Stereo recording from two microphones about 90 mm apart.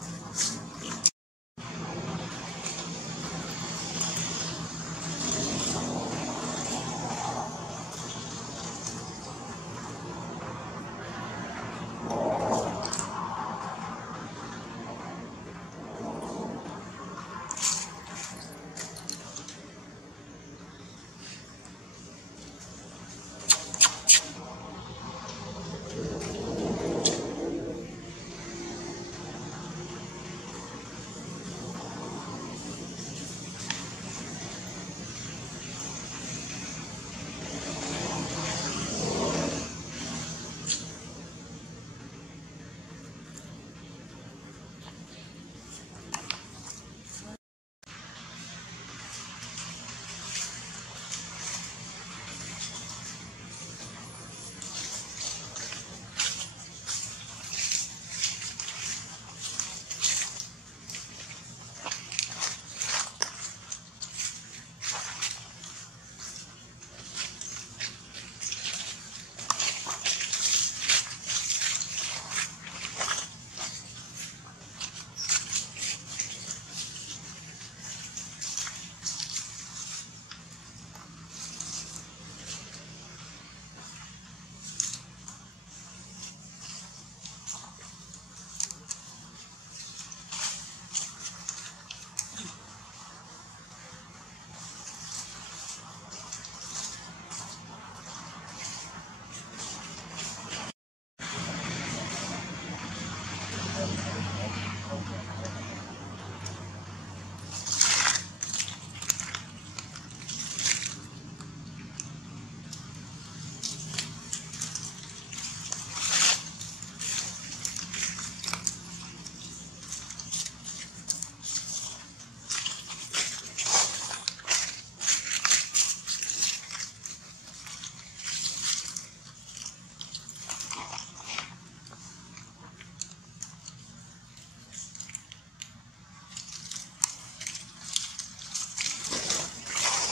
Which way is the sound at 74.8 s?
10° right (ahead or behind).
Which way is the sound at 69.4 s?
10° right (ahead or behind).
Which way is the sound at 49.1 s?
Centre (ahead or behind).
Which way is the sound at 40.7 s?
15° right (ahead or behind).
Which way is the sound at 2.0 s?
5° right (ahead or behind).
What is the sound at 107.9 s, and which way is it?
Biting, 5° right (ahead or behind).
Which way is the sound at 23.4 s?
15° right (ahead or behind).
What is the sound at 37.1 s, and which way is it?
Vehicle, centre (ahead or behind).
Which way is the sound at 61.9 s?
10° right (ahead or behind).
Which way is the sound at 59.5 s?
10° right (ahead or behind).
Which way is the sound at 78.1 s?
5° right (ahead or behind).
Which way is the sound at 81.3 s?
5° right (ahead or behind).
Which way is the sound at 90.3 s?
5° left (ahead or behind).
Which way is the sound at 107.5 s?
10° right (ahead or behind).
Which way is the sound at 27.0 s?
10° right (ahead or behind).